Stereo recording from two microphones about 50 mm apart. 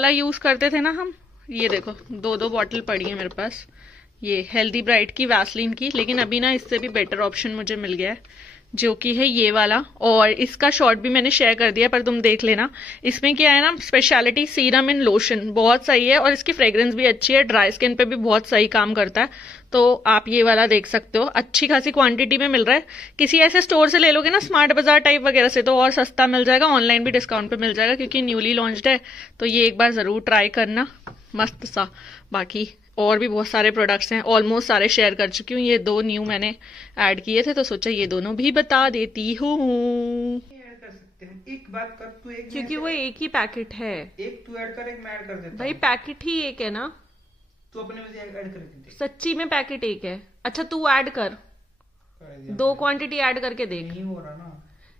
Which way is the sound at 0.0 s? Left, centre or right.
Right.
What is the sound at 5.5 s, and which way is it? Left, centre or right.
Speech, centre.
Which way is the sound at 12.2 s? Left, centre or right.
Right.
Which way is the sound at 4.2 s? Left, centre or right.
Right.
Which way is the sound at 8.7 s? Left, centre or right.
Right.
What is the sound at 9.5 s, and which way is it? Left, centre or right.
A woman's voice, right.